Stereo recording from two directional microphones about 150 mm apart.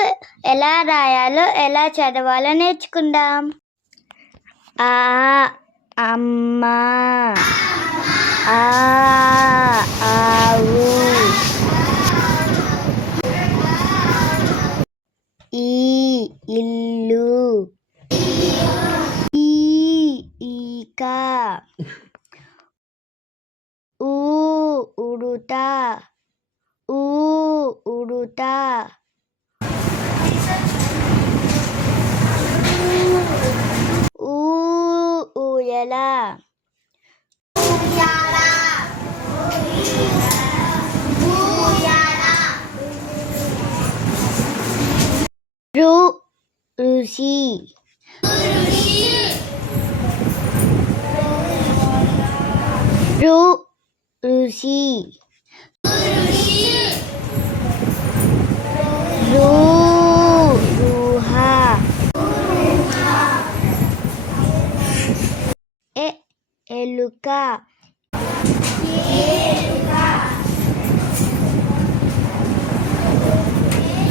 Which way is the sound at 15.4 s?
25° left (ahead or behind).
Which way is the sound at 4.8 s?
10° left (ahead or behind).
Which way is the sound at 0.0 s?
5° left (ahead or behind).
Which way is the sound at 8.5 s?
15° left (ahead or behind).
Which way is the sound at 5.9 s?
20° left (ahead or behind).